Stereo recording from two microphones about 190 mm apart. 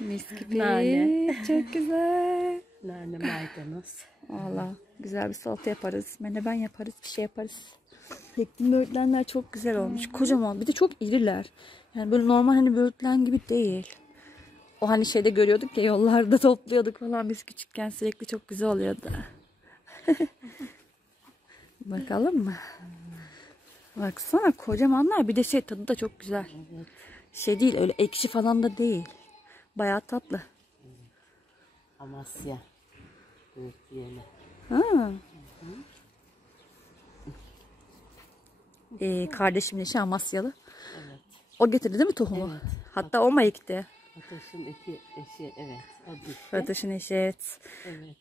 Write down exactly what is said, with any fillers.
Mis gibi. Nane. Çok güzel. Nane, maydanoz. Valla güzel bir salata yaparız. Menemen yaparız. Bir şey yaparız. Ektiğim böğürtlenler çok güzel olmuş. Kocaman. Bir de çok iriler. Yani böyle normal hani böğürtlen gibi değil. O hani şeyde görüyorduk ya, yollarda topluyorduk falan biz küçükken, sürekli çok güzel oluyordu. Bakalım mı? Baksana kocamanlar, bir de şey tadı da çok güzel. Evet. Şey değil, öyle ekşi falan da değil. Bayağı tatlı. Amasya. Ha. Ee, kardeşimin eşi Amasyalı. Evet. O getirdi değil mi tohumu? Evet. Hatta o mu ekti? Fatoş'un eşi, evet. Fatoş'un eşi, evet. Evet.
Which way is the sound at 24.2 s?
15° left (ahead or behind).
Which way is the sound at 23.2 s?
20° left (ahead or behind).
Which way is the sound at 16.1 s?
30° left (ahead or behind).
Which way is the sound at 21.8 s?
20° left (ahead or behind).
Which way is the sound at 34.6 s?
25° left (ahead or behind).